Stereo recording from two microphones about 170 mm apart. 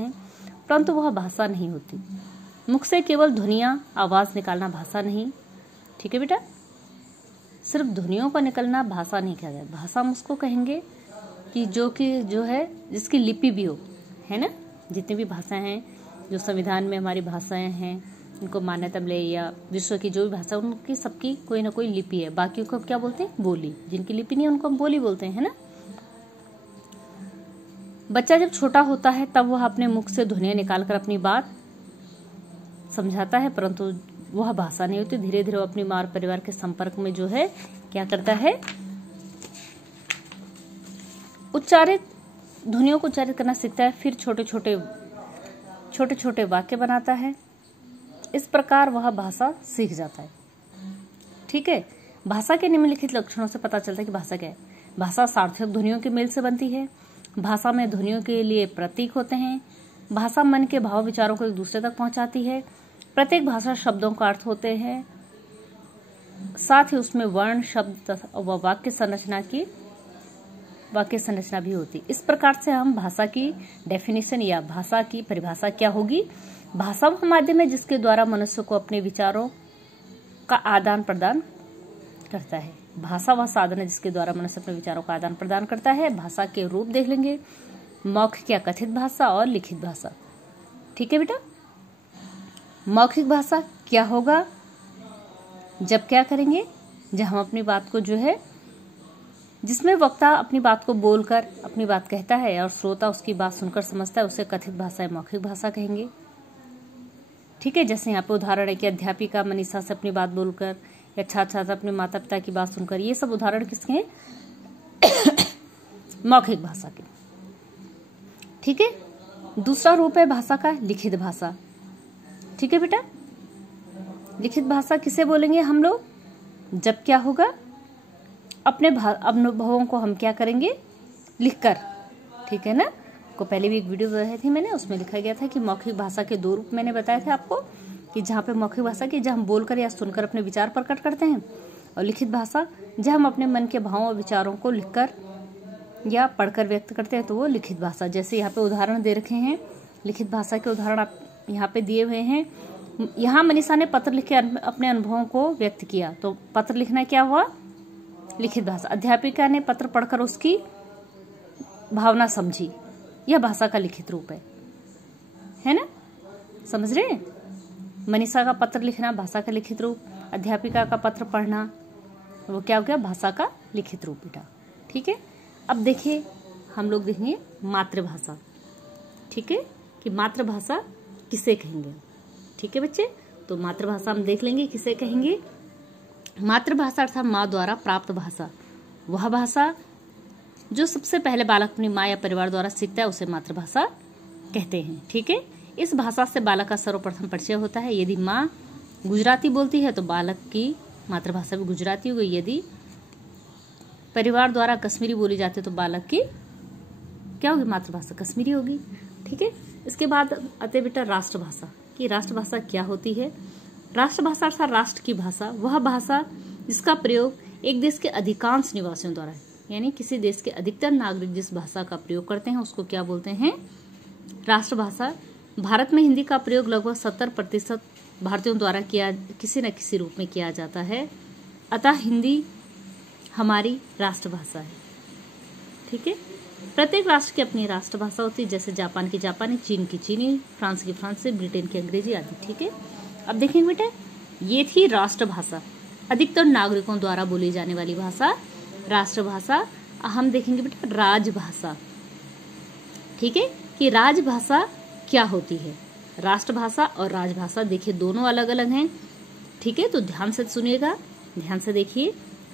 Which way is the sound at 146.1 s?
15° right (ahead or behind).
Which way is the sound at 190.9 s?
5° right (ahead or behind).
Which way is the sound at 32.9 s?
10° right (ahead or behind).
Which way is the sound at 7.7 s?
5° right (ahead or behind).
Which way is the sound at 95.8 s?
15° right (ahead or behind).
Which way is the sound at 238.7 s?
10° right (ahead or behind).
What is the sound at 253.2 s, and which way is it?
Speech, 5° right (ahead or behind).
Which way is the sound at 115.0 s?
20° right (ahead or behind).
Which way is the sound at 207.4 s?
10° right (ahead or behind).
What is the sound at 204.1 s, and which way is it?
A woman's voice, 10° right (ahead or behind).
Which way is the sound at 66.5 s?
10° right (ahead or behind).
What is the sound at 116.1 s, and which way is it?
Speech, 10° right (ahead or behind).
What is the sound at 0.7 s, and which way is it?
A woman's voice, 5° right (ahead or behind).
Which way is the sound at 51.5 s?
15° right (ahead or behind).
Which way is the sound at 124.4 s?
15° right (ahead or behind).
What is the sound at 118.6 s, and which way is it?
Speech, 15° right (ahead or behind).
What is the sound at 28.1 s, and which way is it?
A woman's voice, 10° right (ahead or behind).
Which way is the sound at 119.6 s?
10° right (ahead or behind).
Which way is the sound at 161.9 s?
15° right (ahead or behind).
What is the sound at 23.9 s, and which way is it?
A woman's voice, 10° right (ahead or behind).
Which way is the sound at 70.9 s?
10° right (ahead or behind).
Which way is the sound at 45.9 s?
10° right (ahead or behind).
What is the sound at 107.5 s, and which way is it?
A woman's voice, 15° right (ahead or behind).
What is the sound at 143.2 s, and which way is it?
A woman's voice, 15° right (ahead or behind).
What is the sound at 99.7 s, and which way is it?
A woman's voice, 10° right (ahead or behind).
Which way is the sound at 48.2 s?
10° right (ahead or behind).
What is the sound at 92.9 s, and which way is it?
A woman's voice, 15° right (ahead or behind).